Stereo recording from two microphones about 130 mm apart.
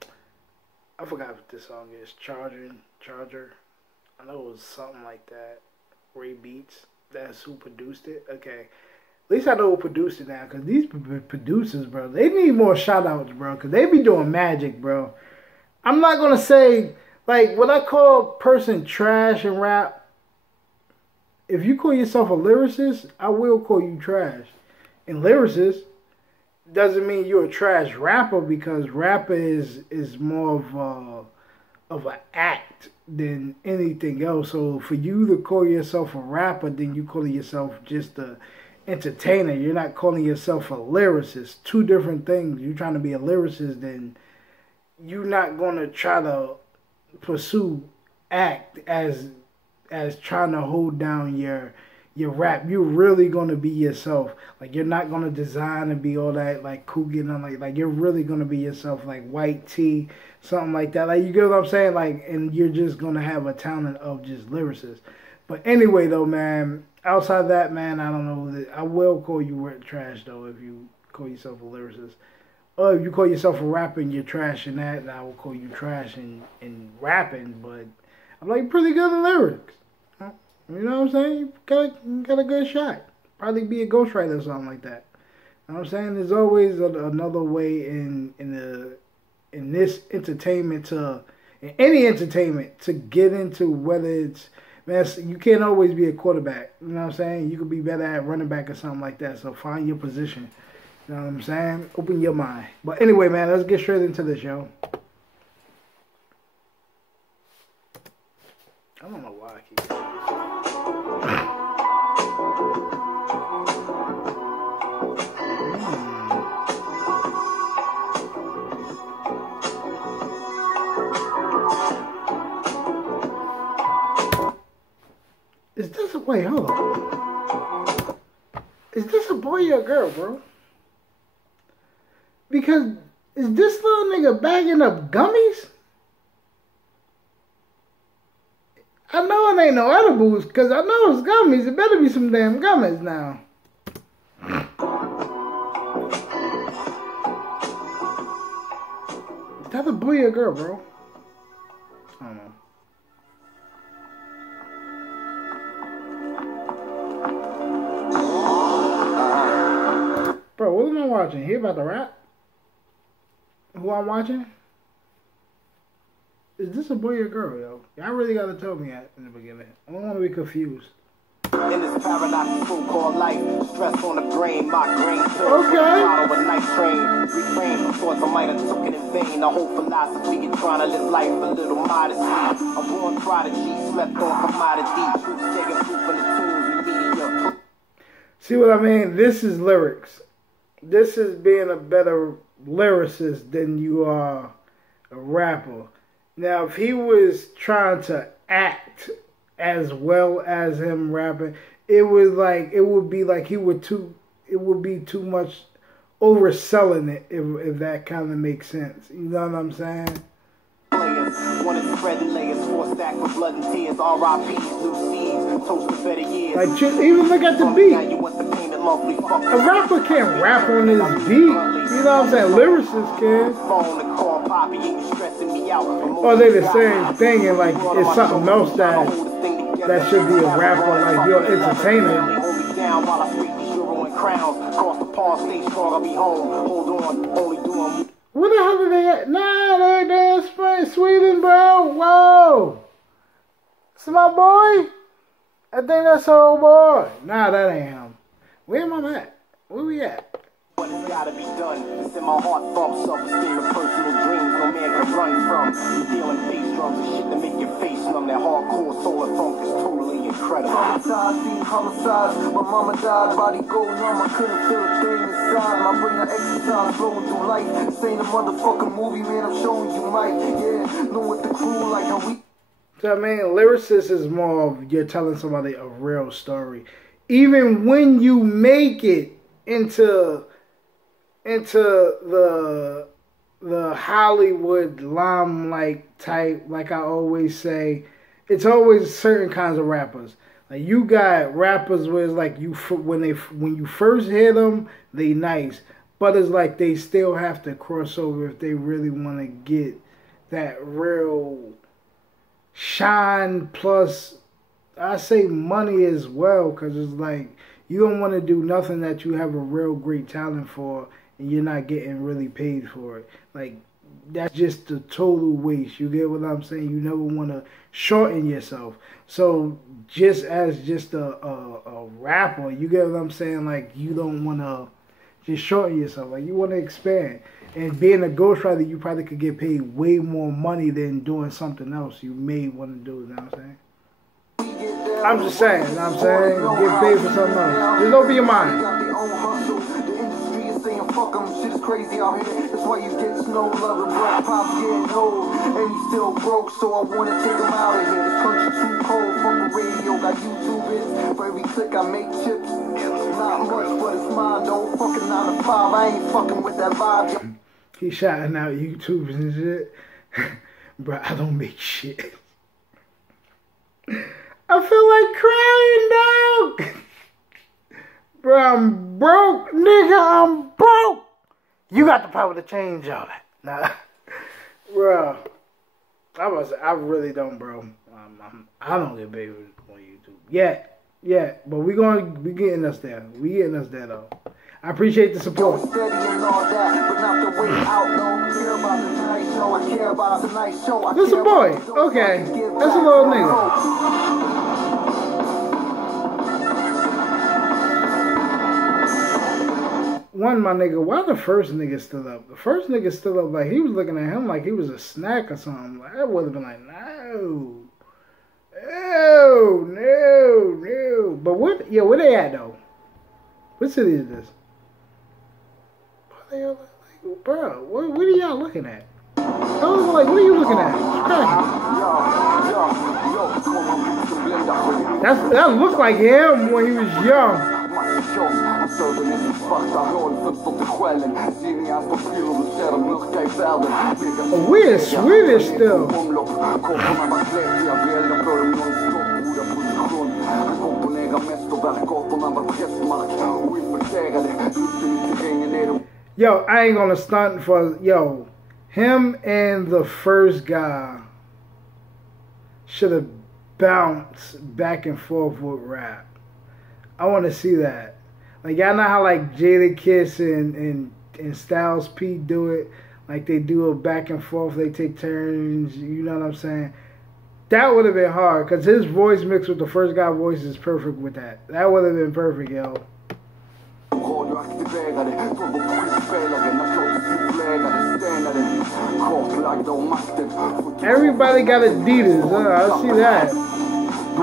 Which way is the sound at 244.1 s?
15° right (ahead or behind).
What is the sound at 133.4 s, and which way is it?
Speech, centre (ahead or behind).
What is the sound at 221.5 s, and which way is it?
Speech, 20° left (ahead or behind).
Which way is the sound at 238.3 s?
10° right (ahead or behind).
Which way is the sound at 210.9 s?
20° left (ahead or behind).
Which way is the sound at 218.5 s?
20° left (ahead or behind).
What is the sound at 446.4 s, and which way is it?
Speech, centre (ahead or behind).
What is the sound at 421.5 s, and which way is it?
Music, 20° left (ahead or behind).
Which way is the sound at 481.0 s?
5° right (ahead or behind).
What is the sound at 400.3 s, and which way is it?
Speech, 5° right (ahead or behind).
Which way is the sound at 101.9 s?
15° right (ahead or behind).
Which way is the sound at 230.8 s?
20° left (ahead or behind).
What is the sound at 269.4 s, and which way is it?
Music, 20° left (ahead or behind).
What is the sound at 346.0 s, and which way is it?
Music, 20° left (ahead or behind).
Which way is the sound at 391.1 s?
Centre (ahead or behind).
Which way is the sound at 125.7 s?
Centre (ahead or behind).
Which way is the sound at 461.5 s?
Centre (ahead or behind).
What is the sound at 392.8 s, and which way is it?
Speech, 5° right (ahead or behind).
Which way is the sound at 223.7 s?
20° left (ahead or behind).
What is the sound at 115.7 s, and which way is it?
Music, 15° left (ahead or behind).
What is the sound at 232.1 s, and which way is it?
Music, 20° left (ahead or behind).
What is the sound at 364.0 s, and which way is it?
Speech, 5° right (ahead or behind).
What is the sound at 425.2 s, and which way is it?
Speech, 5° right (ahead or behind).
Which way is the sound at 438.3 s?
20° left (ahead or behind).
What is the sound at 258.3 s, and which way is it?
Music, 20° left (ahead or behind).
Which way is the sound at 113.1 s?
45° left (ahead or behind).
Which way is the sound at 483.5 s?
20° left (ahead or behind).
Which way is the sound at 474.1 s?
20° left (ahead or behind).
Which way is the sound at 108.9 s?
Centre (ahead or behind).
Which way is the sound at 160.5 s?
10° right (ahead or behind).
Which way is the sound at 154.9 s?
20° left (ahead or behind).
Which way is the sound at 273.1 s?
5° right (ahead or behind).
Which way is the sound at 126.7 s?
20° left (ahead or behind).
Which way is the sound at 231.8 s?
5° right (ahead or behind).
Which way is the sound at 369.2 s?
Centre (ahead or behind).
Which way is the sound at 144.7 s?
20° left (ahead or behind).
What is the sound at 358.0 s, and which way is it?
Speech, centre (ahead or behind).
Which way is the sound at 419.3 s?
20° left (ahead or behind).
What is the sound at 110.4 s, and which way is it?
Music, 25° left (ahead or behind).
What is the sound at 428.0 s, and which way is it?
Music, 20° left (ahead or behind).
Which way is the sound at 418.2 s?
5° right (ahead or behind).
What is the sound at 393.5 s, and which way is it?
Music, 20° left (ahead or behind).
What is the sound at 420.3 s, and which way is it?
Speech, 5° right (ahead or behind).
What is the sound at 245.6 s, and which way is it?
Speech, 10° right (ahead or behind).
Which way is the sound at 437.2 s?
20° left (ahead or behind).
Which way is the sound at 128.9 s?
5° right (ahead or behind).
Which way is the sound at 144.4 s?
5° right (ahead or behind).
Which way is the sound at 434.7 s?
Centre (ahead or behind).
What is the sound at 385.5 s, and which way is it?
Music, 20° left (ahead or behind).